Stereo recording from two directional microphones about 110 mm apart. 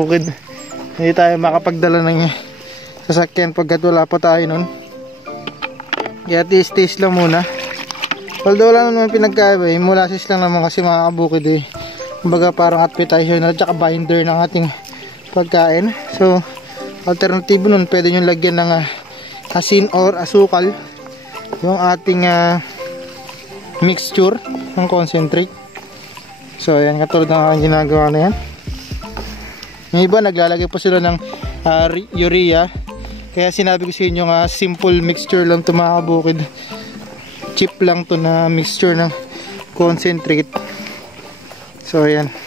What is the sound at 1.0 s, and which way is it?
Speech, centre (ahead or behind).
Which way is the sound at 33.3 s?
90° left.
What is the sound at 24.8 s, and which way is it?
Speech, 60° left (ahead or behind).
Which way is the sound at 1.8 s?
35° left (ahead or behind).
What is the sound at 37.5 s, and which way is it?
Speech, 55° left (ahead or behind).